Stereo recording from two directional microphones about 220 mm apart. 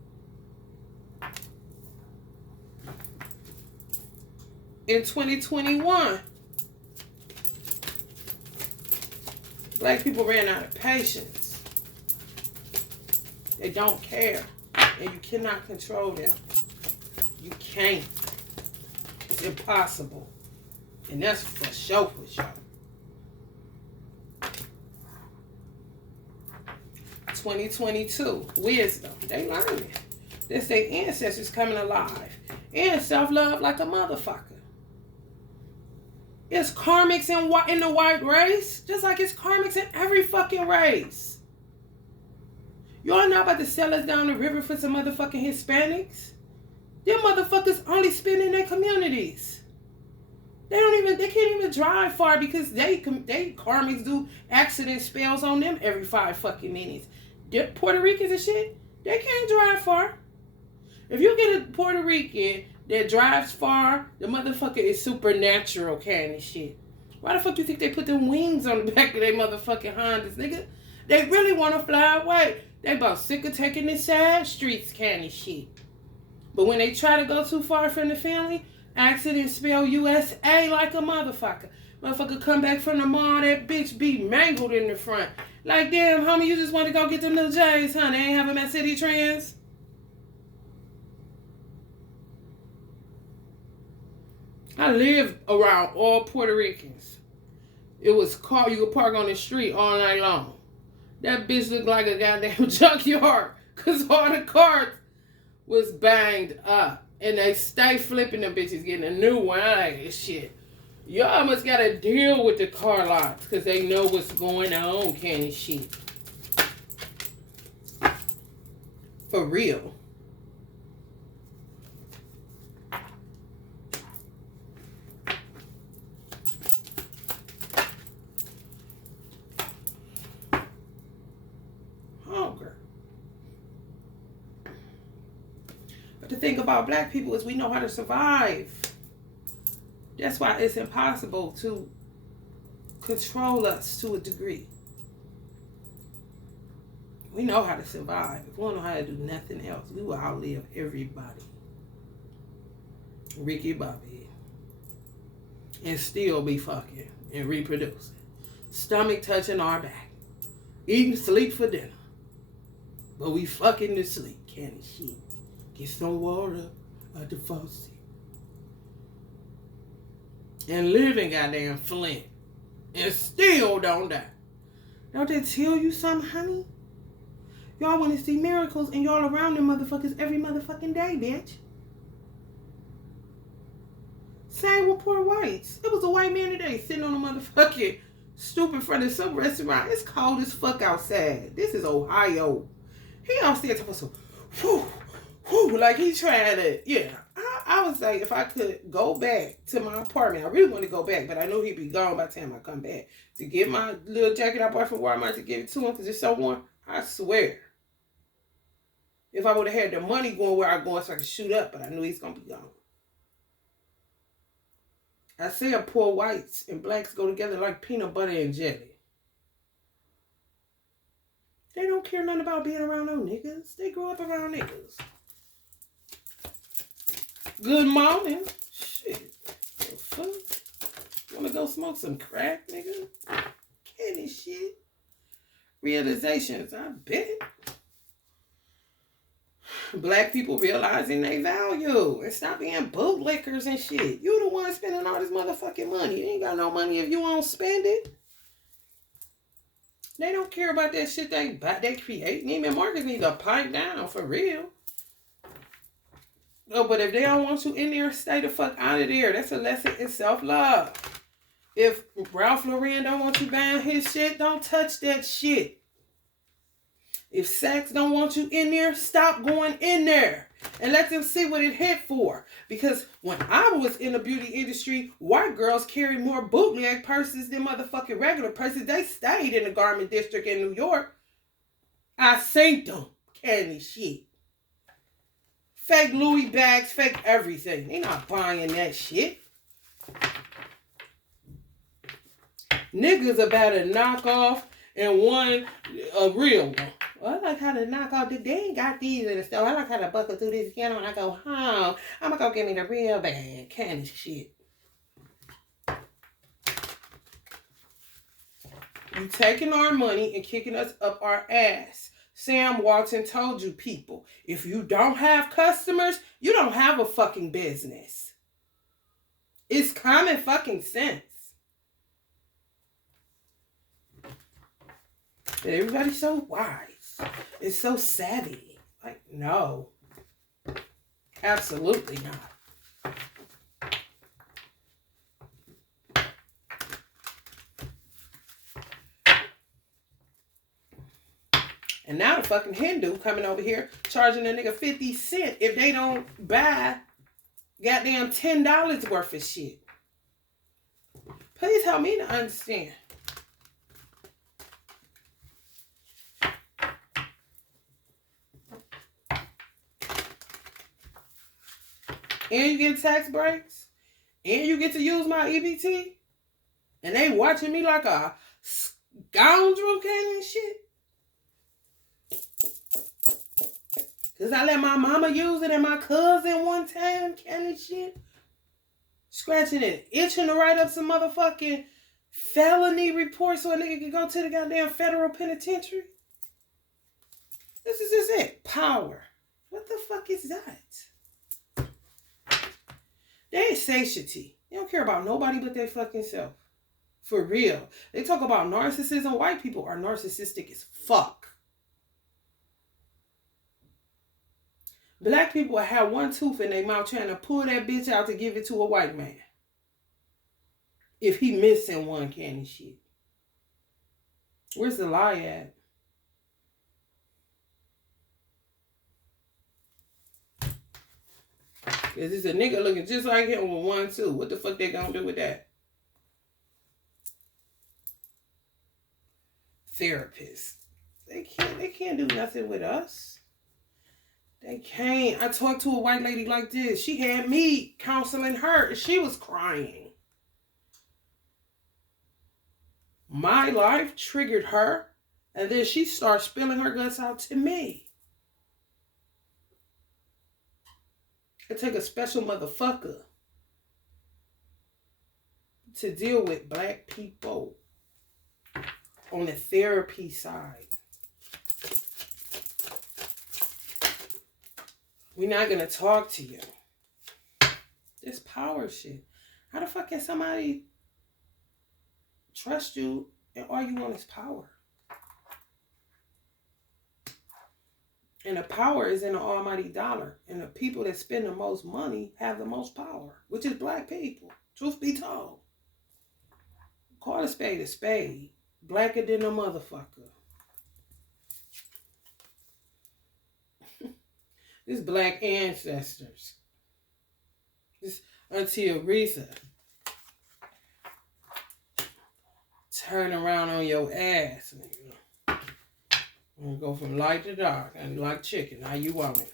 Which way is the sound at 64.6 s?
30° right (ahead or behind).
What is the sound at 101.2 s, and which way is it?
Speech, 30° right (ahead or behind).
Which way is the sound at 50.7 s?
25° right (ahead or behind).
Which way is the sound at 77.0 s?
25° right (ahead or behind).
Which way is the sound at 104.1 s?
30° right (ahead or behind).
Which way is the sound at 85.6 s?
30° right (ahead or behind).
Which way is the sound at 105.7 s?
30° right (ahead or behind).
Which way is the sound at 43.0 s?
30° right (ahead or behind).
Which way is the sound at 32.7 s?
25° right (ahead or behind).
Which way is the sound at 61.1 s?
30° right (ahead or behind).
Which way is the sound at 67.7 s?
30° right (ahead or behind).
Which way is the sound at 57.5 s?
25° right (ahead or behind).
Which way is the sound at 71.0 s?
30° right (ahead or behind).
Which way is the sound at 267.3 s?
30° right (ahead or behind).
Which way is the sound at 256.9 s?
25° right (ahead or behind).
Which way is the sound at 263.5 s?
25° right (ahead or behind).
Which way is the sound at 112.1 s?
30° right (ahead or behind).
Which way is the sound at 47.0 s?
30° right (ahead or behind).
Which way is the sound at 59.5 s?
25° right (ahead or behind).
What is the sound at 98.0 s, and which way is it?
Speech, 30° right (ahead or behind).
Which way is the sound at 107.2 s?
30° right (ahead or behind).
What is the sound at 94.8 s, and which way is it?
Speech, 30° right (ahead or behind).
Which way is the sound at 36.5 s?
30° right (ahead or behind).